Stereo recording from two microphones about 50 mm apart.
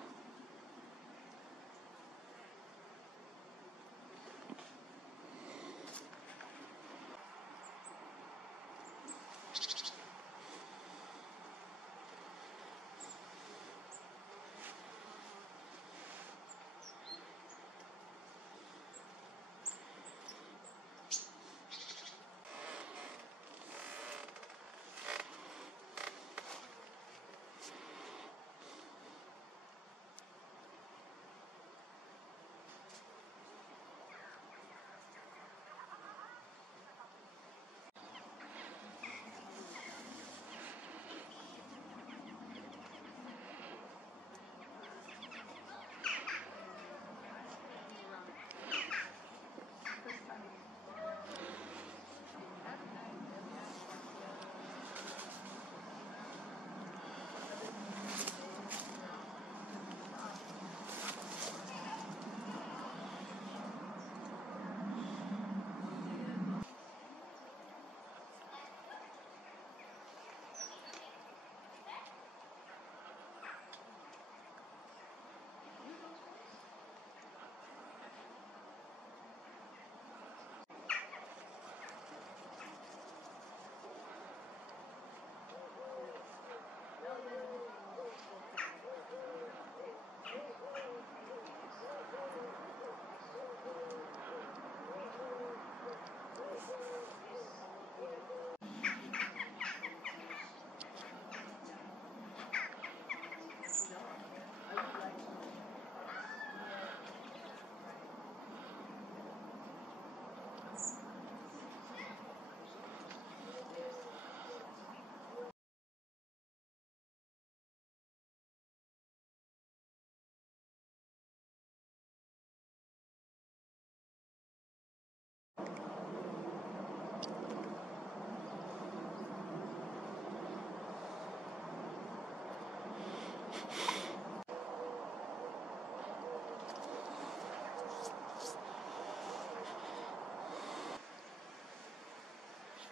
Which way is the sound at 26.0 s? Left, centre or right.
Right.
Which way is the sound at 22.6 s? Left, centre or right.
Right.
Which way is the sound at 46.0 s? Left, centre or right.
Centre.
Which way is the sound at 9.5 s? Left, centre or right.
Centre.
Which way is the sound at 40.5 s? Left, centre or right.
Right.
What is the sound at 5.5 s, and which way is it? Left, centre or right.
Vehicle, centre.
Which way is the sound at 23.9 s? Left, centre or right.
Right.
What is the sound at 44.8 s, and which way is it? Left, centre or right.
Chicken, centre.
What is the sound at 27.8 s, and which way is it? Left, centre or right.
Vehicle, centre.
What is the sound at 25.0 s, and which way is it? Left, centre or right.
Creak, centre.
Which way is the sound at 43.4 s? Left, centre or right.
Right.